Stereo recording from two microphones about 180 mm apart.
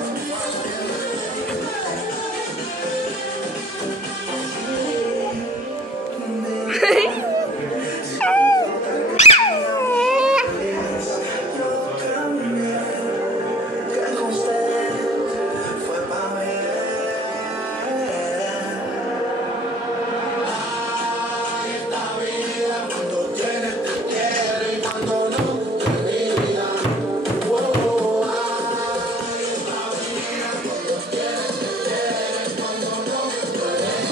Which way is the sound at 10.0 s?
5° right (ahead or behind).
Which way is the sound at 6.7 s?
Centre (ahead or behind).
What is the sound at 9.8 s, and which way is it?
Dog, 10° left (ahead or behind).